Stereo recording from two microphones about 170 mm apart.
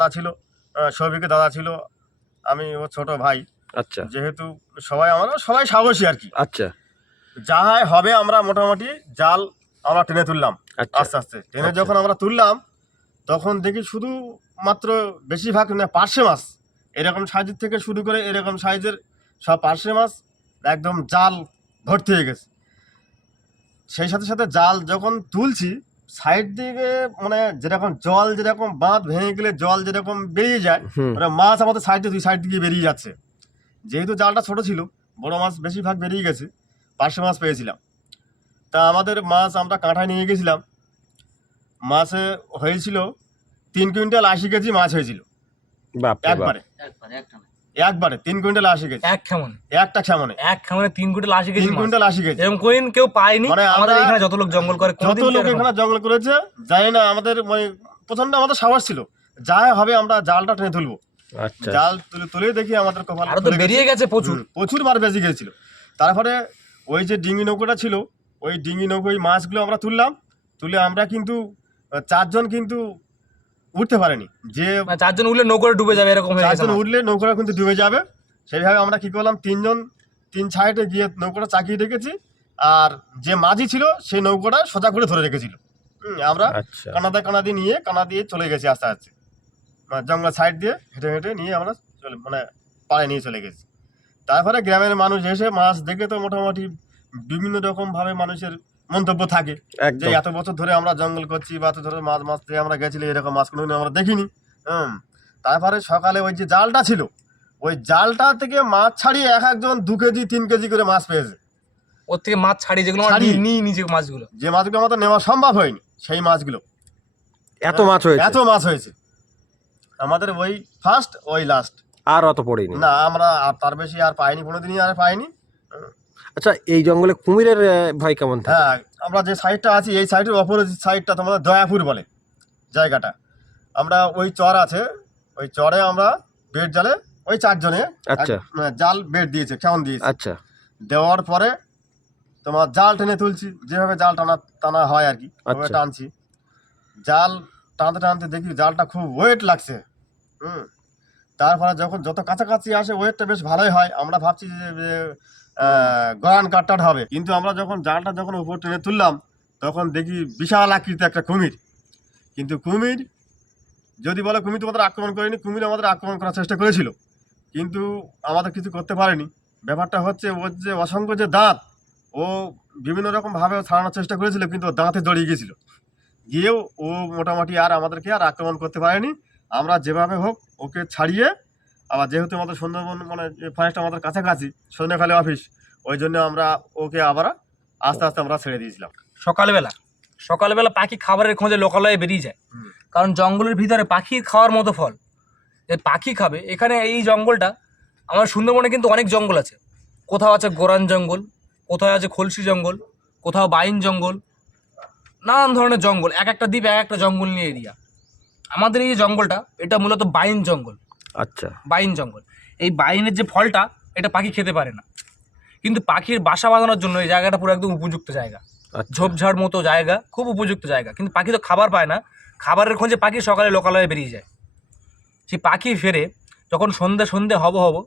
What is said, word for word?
ছিল, সৌভিকের দাদা ছিল, আমি ও ছোট ভাই। আচ্ছা, যেহেতু সবাই আমরা সবাই সাহসী আর কি। আচ্ছা, যাহাই হবে আমরা মোটামুটি জাল আমরা টেনে তুললাম। আস্তে আস্তে টেনে যখন আমরা তুললাম তখন দেখি শুধু মাত্র বেশিরভাগ না পার্শে মাছ, এরকম সাইজের থেকে শুরু করে এরকম সাইজের সব পার্শে মাছ একদম জাল ভর্তি হয়ে গেছে। সেই সাথে সাথে জাল যখন তুলছি সাইড দিকে মানে যেরকম জল যেরকম বাঁধ ভেঙে গেলে জল যেরকম বেরিয়ে যায়, মানে মাছ আমাদের সাইডে দুই সাইড দিকে বেরিয়ে যাচ্ছে। যেহেতু জালটা ছোট ছিল, বড় মাছ বেশিরভাগ বেরিয়ে গেছে, পার্শে মাছ পেয়েছিলাম। তা আমাদের মাছ আমরা কাঁঠায় নিয়ে গেছিলাম, মাছে হয়েছিল তিন কুইন্টাল আশি কেজি মাছ হয়েছিল একবারে একবারে তিন কুইন্টাল আশি কেজি এক খেমনে একটা খেমনে এক খেমনে তিন কুইন্টাল আশি কেজি তিন কুইন্টাল আশি কেজি এরকম কোইন কেউ পায়নি। মানে আমাদের এখানে যত লোক জঙ্গল করে যত লোক এখানে জঙ্গল করেছে জানি না, আমাদের মানে প্রচন্ড আমাদের সাহস ছিল, যাই হবে আমরা জালটা টেনে তুলবো। আচ্ছা, জাল তুলে তুলে দেখি আমাদের কপাল আর তো বেরিয়ে গেছে, প্রচুর প্রচুর মাছ বেশি গেছিল। তারপরে ওই যে ডিঙি নৌকোটা ছিল, ওই ডিঙি নৌকোয় মাছগুলো আমরা তুললাম, তুলে আমরা কিন্তু চারজন কিন্তু উঠতে পারেনি, যে চারজন উঠলে নৌকোটা ডুবে যাবে এরকম, চারজন উঠলে নৌকোটা কিন্তু ডুবে যাবে। সেইভাবে আমরা কি করলাম, তিনজন তিন সাইডে গিয়ে নৌকোটা চাকিয়ে রেখেছি, আর যে মাঝি ছিল সেই নৌকোটা সোজা করে ধরে রেখেছিল। আমরা কানাদা কানাদি নিয়ে কানা দিয়ে চলে গেছি আস্তে আস্তে, মানে জঙ্গল সাইড দিয়ে হেঁটে হেঁটে নিয়ে আমরা চলে মানে পাড়ে নিয়ে চলে গেছি। তারপরে গ্রামের মানুষ এসে মাছ দেখে তো মোটামুটি বিভিন্ন রকম ভাবে মানুষের মন্তব্য থাকে, যে এত বছর ধরে আমরা জঙ্গল করছি বা এত ধরে মাছ মাছ দিয়ে আমরা গেছিলি, এরকম মাছ কোনো আমরা দেখিনি। হম তারপরে সকালে ওই যে জালটা ছিল, ওই জালটা থেকে মাছ ছাড়িয়ে এক একজন দু কেজি তিন কেজি করে মাছ পেয়েছে। ওর থেকে মাছ ছাড়িয়ে যেগুলো নিজে মাছগুলো যে মাছগুলো আমাদের নেওয়া সম্ভব হয়নি, সেই মাছগুলো এত মাছ হয়েছে এত মাছ হয়েছে আমাদের ওই ফার্স্ট ওই লাস্ট, আর অত পড়েনি না আমরা, আর তার বেশি আর পাইনি, কোনোদিনই আর পাইনি। আচ্ছা, এই জঙ্গলে কুমিরের ভয় কেমন থাকে? হ্যাঁ, আমরা যে সাইডটা আছি এই সাইডের অপোজিট সাইডটা তোমাদের দয়াপুর বলে জায়গাটা, আমরা ওই চর আছে, ওই চরে আমরা বেড জালে ওই চারজনে আচ্ছা জাল বেড দিয়েছে, কেমন দিয়েছে। আচ্ছা, দেওয়ার পরে তোমার জাল টেনে তুলছি, যেভাবে জাল টানা টানা হয় আর কি, টানছি। জাল টানতে টানতে দেখি জালটা খুব ওয়েট লাগছে। হুম তারপরে যখন যত কাছাকাছি আসে ওয়েটটা বেশ ভালোই হয়, আমরা ভাবছি যে গরান কাটটাট হবে, কিন্তু আমরা যখন জালটা যখন উপর টেনে তুললাম তখন দেখি বিশাল আকৃতির একটা কুমির। কিন্তু কুমির যদি বলে কুমির তোমাদের আক্রমণ করেনি, কুমির আমাদের আক্রমণ করার চেষ্টা করেছিল, কিন্তু আমাদের কিছু করতে পারেনি। ব্যাপারটা হচ্ছে ওর যে অসংখ্য যে দাঁত, ও বিভিন্ন রকমভাবে ছাড়ানোর চেষ্টা করেছিল, কিন্তু ও দাঁতে জড়িয়ে গিয়েছিল, গিয়েও ও মোটামুটি আর আমাদেরকে আর আক্রমণ করতে পারেনি। আমরা যেভাবে হোক ওকে ছাড়িয়ে, আবার যেহেতু আমাদের সুন্দরবন মানে ফরেস্ট আমাদের কাছাকাছি সন্ধ্যাখালী অফিস, ওই জন্য আমরা ওকে আবার আস্তে আস্তে আমরা ছেড়ে দিয়েছিলাম। সকালবেলা সকালবেলা পাখি খাবারের খোঁজে লোকালয়ে বেরিয়ে যায়, কারণ জঙ্গলের ভিতরে পাখির খাওয়ার মতো ফল এই পাখি খাবে। এখানে এই জঙ্গলটা আমার সুন্দরবনে কিন্তু অনেক জঙ্গল আছে, কোথাও আছে গোরান জঙ্গল, কোথাও আছে খলসি জঙ্গল, কোথাও বাইন জঙ্গল, নানান ধরনের জঙ্গল, এক একটা দ্বীপ এক একটা জঙ্গল নিয়ে এরিয়া। আমাদের এই জঙ্গলটা এটা মূলত বাইন জঙ্গল। আচ্ছা, বাইন জঙ্গল, এই বাইনের যে ফলটা এটা পাখি খেতে পারে না, কিন্তু পাখির বাসা বাঁধানোর জন্য এই জায়গাটা পুরো একদম উপযুক্ত জায়গা, ঝোপঝাড় মতো জায়গা, খুব উপযুক্ত জায়গা। কিন্তু পাখি তো খাবার পায় না, খাবারের খোঁজে পাখি সকালে লোকালয়ে বেরিয়ে যায়। সেই পাখি ফেরে যখন সন্ধ্যে সন্ধ্যে হব হব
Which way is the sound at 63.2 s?
20° left (ahead or behind).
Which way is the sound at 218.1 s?
25° right (ahead or behind).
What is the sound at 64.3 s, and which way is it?
A man's voice, 25° right (ahead or behind).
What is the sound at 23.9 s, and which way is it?
Speech, 25° right (ahead or behind).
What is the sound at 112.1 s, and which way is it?
Speech, 20° left (ahead or behind).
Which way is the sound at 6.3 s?
5° right (ahead or behind).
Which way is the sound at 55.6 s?
25° right (ahead or behind).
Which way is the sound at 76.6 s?
25° right (ahead or behind).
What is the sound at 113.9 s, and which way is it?
A man's voice, 20° left (ahead or behind).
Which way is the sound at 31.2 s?
20° right (ahead or behind).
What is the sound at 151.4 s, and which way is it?
Speech, 25° right (ahead or behind).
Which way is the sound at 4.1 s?
25° right (ahead or behind).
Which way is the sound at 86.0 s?
25° right (ahead or behind).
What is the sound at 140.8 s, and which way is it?
Speech, 30° right (ahead or behind).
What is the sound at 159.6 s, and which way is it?
A man's voice, 5° right (ahead or behind).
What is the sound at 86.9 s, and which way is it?
Speech, 30° right (ahead or behind).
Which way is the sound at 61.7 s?
20° right (ahead or behind).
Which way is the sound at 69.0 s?
20° right (ahead or behind).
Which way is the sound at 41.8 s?
25° right (ahead or behind).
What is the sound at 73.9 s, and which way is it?
Speech, 20° right (ahead or behind).